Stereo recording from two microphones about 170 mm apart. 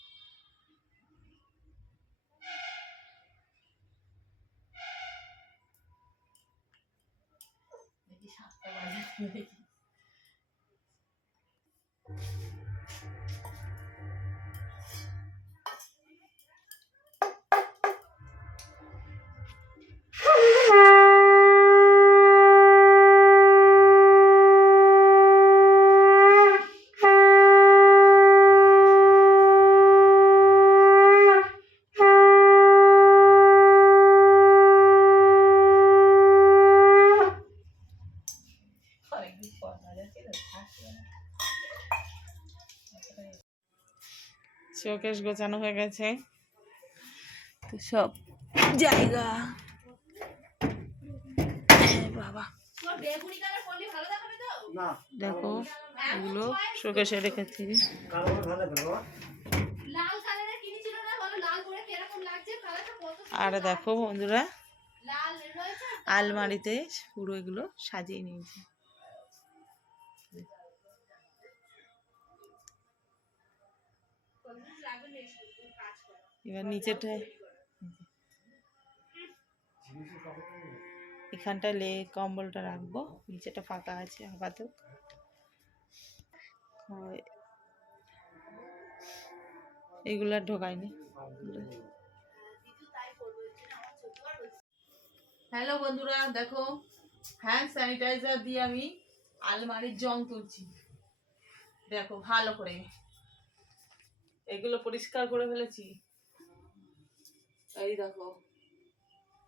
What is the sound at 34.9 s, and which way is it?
Shofar, 5° left (ahead or behind).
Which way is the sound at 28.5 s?
20° right (ahead or behind).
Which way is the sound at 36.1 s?
15° right (ahead or behind).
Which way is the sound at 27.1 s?
15° right (ahead or behind).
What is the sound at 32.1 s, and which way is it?
Wind instrument, 10° left (ahead or behind).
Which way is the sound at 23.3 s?
20° right (ahead or behind).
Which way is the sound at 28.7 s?
Centre (ahead or behind).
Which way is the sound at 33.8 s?
20° right (ahead or behind).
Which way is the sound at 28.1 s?
10° right (ahead or behind).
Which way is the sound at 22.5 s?
15° right (ahead or behind).